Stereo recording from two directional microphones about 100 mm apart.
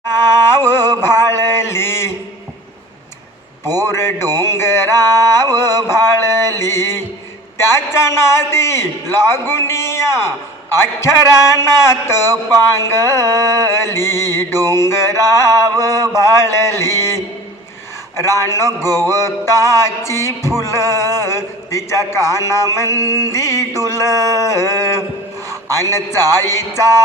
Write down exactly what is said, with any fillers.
नाव भाळली पोर डोंगराव भाळली त्याच्या नादी लागुनिया अक्षरानात पांगली डोंगराव भाळली रान गवताची फुलं तिच्या कानामंदी डुल अन चाईचा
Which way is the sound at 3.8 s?
25° left (ahead or behind).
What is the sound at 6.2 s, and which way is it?
Music, 25° left (ahead or behind).